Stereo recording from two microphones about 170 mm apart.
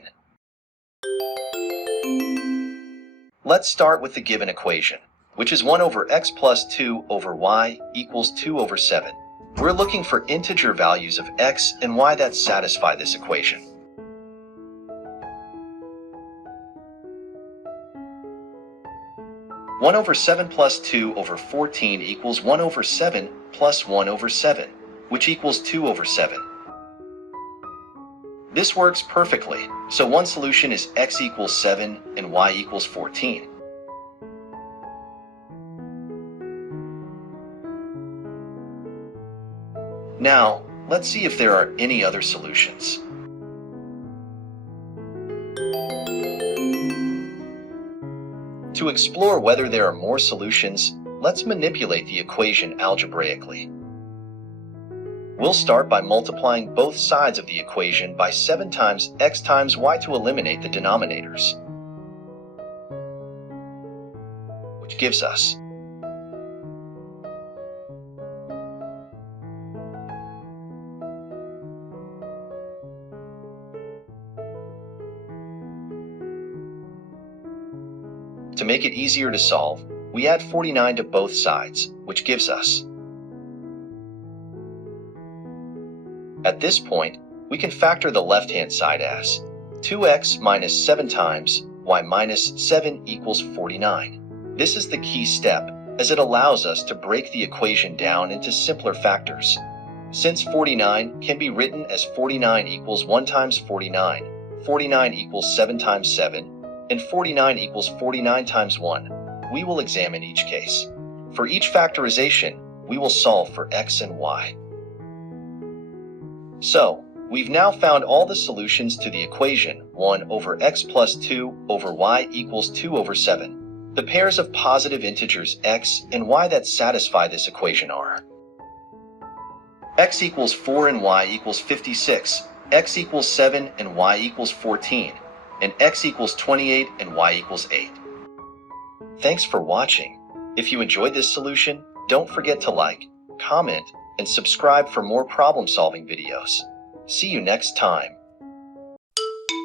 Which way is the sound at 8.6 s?
50° right (ahead or behind).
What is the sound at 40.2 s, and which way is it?
Speech, 25° right (ahead or behind).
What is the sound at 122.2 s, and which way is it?
Speech, 55° right (ahead or behind).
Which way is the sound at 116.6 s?
15° right (ahead or behind).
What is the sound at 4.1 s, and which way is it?
Speech, 45° right (ahead or behind).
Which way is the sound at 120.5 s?
25° right (ahead or behind).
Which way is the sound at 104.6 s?
55° right (ahead or behind).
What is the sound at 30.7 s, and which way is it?
Speech, 55° right (ahead or behind).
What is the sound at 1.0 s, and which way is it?
Music, centre (ahead or behind).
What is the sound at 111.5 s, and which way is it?
Speech, 20° right (ahead or behind).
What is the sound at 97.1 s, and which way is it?
Speech, 55° right (ahead or behind).